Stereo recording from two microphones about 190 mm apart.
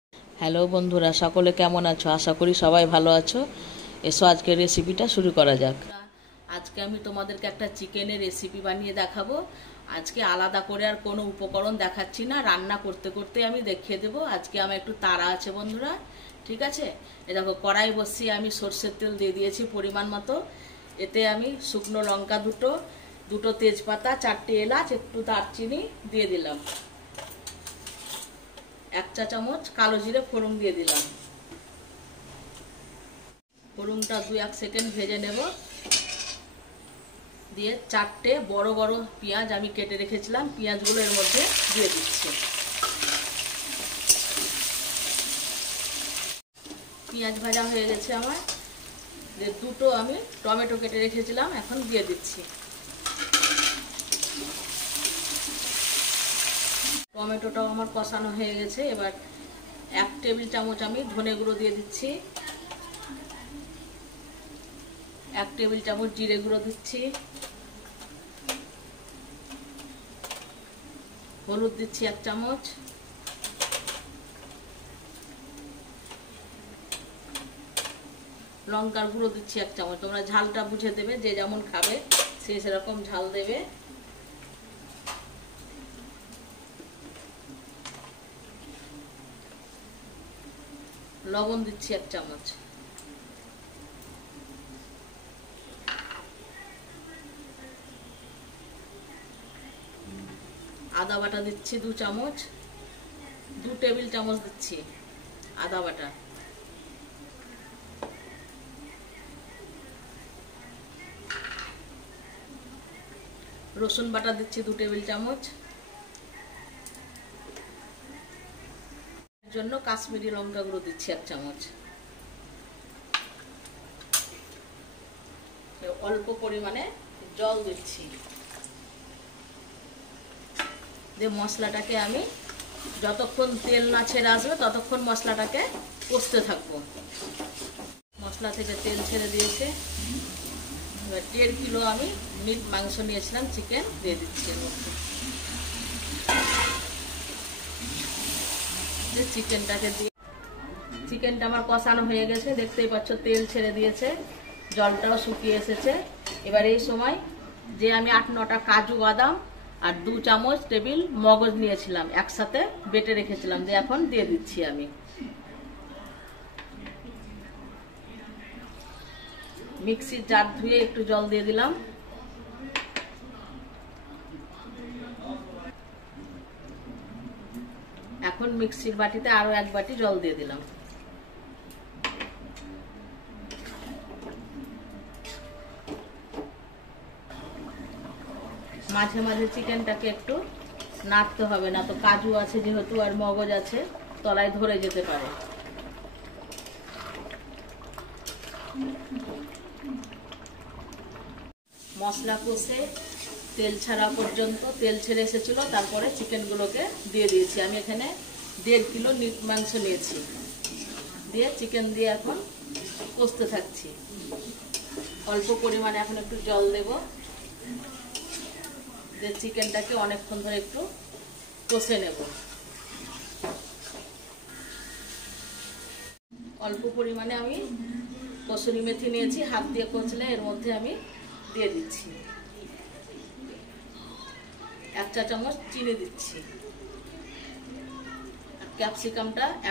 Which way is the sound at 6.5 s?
60° left (ahead or behind).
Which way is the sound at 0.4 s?
25° left (ahead or behind).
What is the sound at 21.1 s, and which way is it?
A woman's voice, 60° left (ahead or behind).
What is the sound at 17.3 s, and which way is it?
A woman's voice, 60° left (ahead or behind).